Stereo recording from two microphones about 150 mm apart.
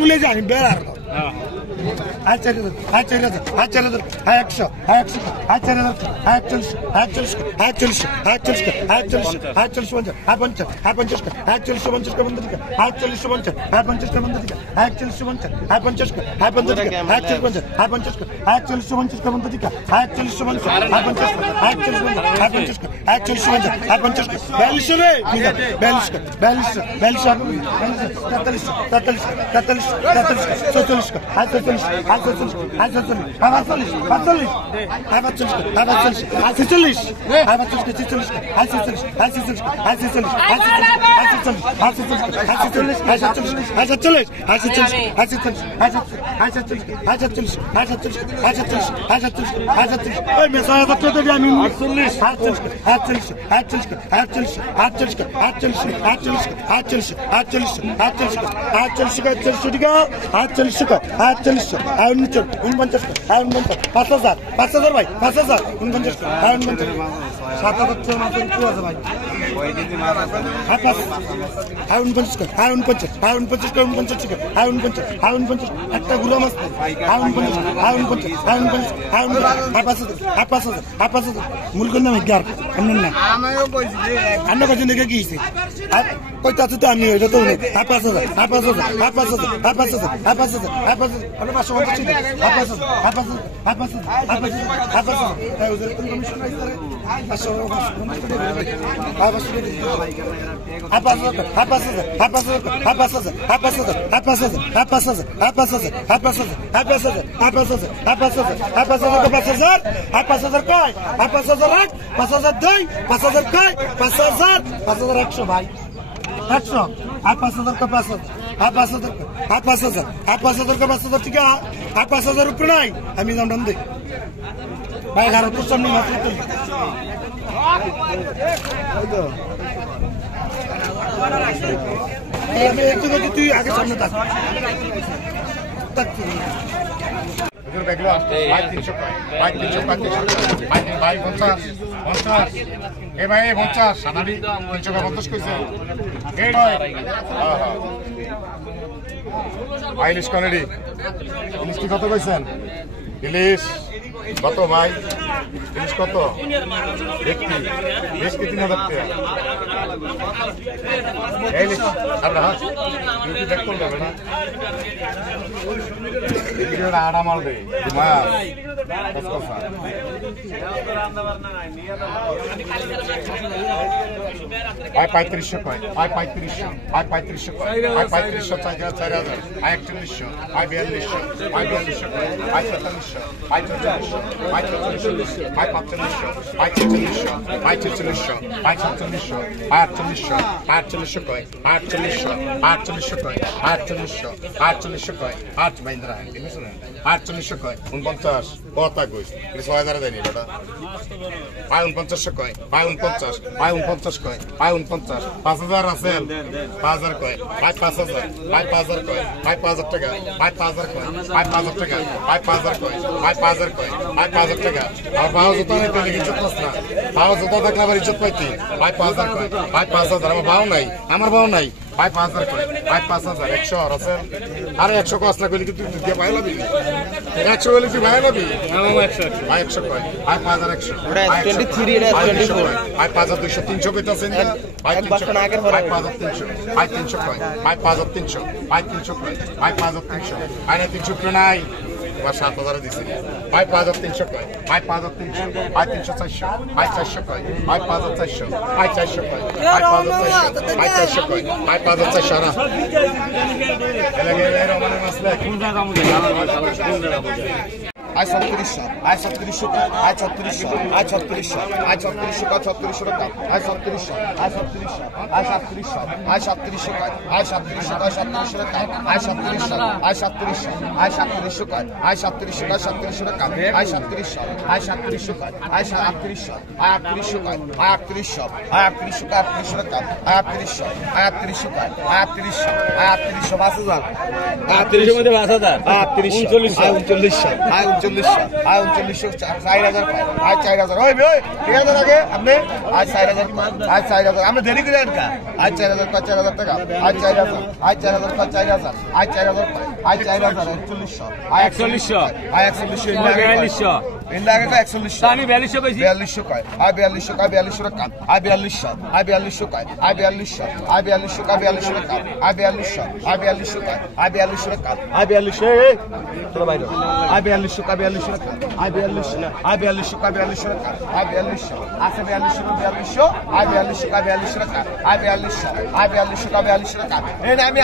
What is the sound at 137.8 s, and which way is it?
Speech, 90° left.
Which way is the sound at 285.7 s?
85° left.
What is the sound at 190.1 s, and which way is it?
Speech, 90° left.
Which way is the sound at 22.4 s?
90° left.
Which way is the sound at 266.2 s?
80° left.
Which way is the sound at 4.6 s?
90° left.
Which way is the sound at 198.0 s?
40° left (ahead or behind).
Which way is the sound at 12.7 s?
75° left (ahead or behind).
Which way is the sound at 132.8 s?
90° left.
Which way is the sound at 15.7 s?
90° left.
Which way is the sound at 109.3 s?
75° left (ahead or behind).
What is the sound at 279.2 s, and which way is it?
Speech, 65° left (ahead or behind).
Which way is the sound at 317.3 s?
50° left (ahead or behind).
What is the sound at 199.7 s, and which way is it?
Speech, 90° left.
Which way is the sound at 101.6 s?
85° left.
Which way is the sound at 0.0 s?
90° left.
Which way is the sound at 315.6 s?
35° left (ahead or behind).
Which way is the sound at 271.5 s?
80° left.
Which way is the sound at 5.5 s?
70° left (ahead or behind).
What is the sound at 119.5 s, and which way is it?
Speech, 90° left.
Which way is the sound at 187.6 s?
80° left.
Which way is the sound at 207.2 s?
85° left.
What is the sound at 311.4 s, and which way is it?
A man's voice, 75° left (ahead or behind).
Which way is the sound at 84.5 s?
60° left (ahead or behind).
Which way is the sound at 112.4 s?
90° left.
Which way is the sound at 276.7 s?
90° left.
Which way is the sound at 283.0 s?
90° left.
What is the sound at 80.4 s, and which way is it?
Speech, 90° left.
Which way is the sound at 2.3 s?
90° left.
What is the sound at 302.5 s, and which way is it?
A man's voice, 90° left.